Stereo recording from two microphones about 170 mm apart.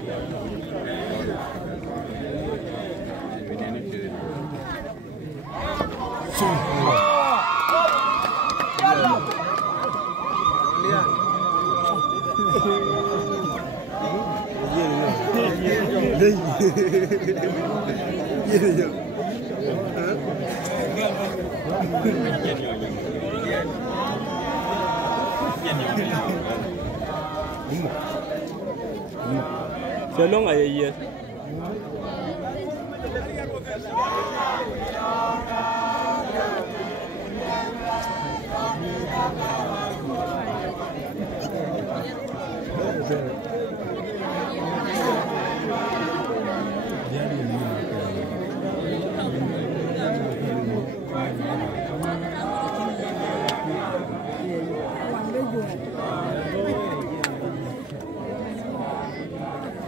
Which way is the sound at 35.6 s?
15° left (ahead or behind).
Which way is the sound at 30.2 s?
50° right (ahead or behind).